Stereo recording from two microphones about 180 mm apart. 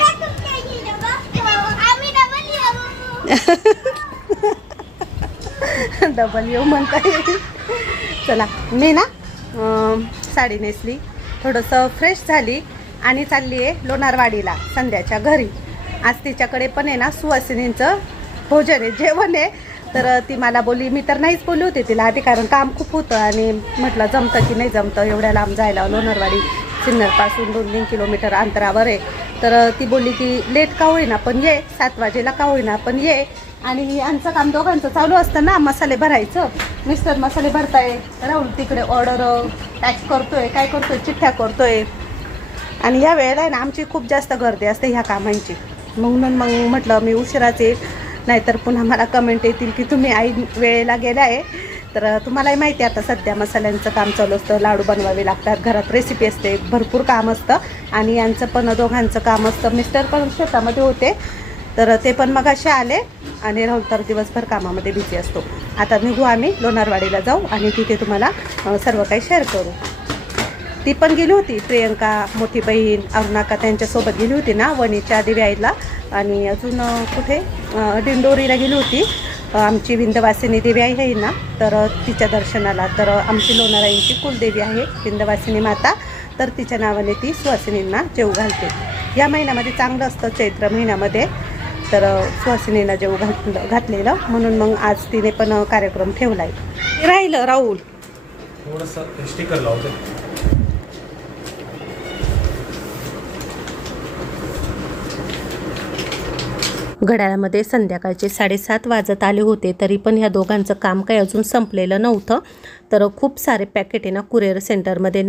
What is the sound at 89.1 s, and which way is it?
A woman's voice, 5° left (ahead or behind).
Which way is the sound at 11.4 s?
10° left (ahead or behind).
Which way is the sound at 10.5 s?
20° left (ahead or behind).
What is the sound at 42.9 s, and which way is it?
A woman's voice, 5° left (ahead or behind).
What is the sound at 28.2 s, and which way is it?
A woman's voice, 10° left (ahead or behind).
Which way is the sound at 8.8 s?
10° left (ahead or behind).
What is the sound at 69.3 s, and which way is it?
A woman's voice, 10° left (ahead or behind).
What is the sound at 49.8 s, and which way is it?
A woman's voice, 20° left (ahead or behind).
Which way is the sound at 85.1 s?
5° left (ahead or behind).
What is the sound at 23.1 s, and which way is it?
A woman's voice, 10° left (ahead or behind).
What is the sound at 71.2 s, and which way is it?
A woman's voice, 10° left (ahead or behind).